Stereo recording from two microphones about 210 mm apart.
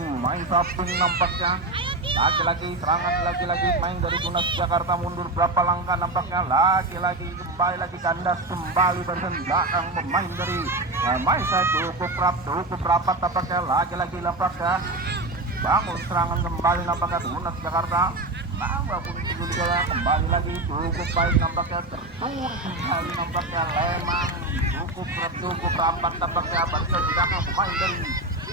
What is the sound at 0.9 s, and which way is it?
Speech, 45° right (ahead or behind).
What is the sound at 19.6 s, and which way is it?
Speech, 25° right (ahead or behind).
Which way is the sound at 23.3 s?
30° right (ahead or behind).